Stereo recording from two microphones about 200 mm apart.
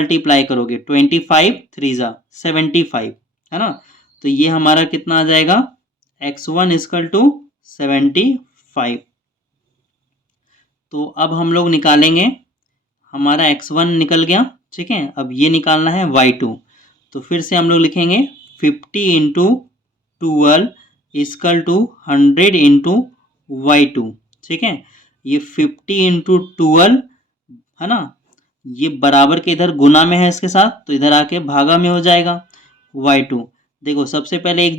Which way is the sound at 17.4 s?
40° left (ahead or behind).